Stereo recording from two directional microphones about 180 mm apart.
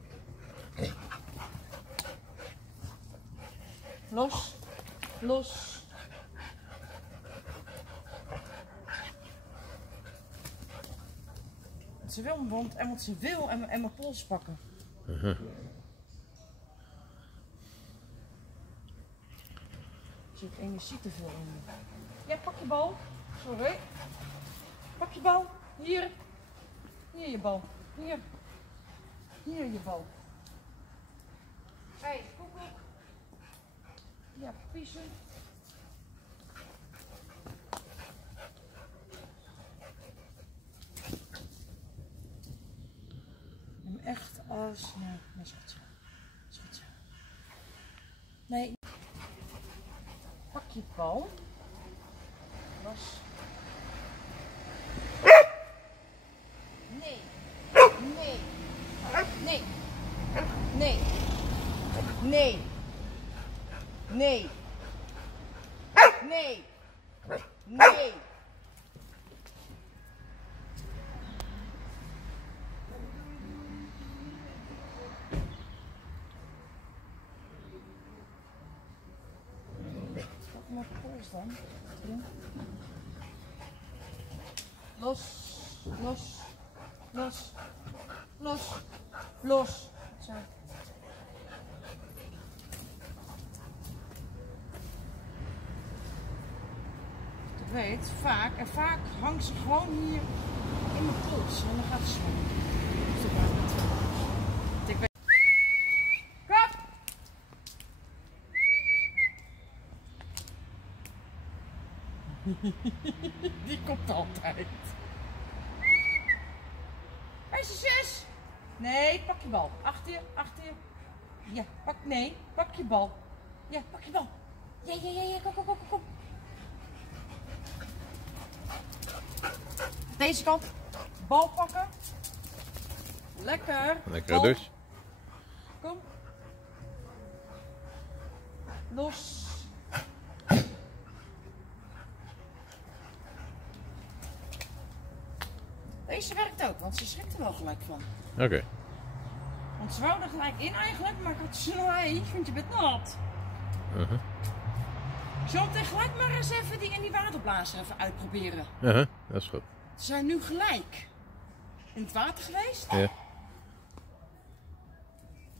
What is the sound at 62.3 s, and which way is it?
Speech, 15° left (ahead or behind).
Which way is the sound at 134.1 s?
5° right (ahead or behind).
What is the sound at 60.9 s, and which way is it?
Vehicle, 45° left (ahead or behind).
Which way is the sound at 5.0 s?
10° left (ahead or behind).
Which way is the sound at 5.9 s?
Centre (ahead or behind).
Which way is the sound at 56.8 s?
50° left (ahead or behind).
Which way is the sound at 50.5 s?
20° left (ahead or behind).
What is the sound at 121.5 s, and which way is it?
Speech, 60° left (ahead or behind).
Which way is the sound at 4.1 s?
10° left (ahead or behind).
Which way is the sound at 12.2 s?
50° left (ahead or behind).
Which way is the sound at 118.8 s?
65° left (ahead or behind).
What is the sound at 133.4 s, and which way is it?
Speech, 20° left (ahead or behind).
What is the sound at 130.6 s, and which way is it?
Dog, 15° left (ahead or behind).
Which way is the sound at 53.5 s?
55° left (ahead or behind).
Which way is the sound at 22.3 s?
25° left (ahead or behind).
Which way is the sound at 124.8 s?
65° left (ahead or behind).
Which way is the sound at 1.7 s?
20° left (ahead or behind).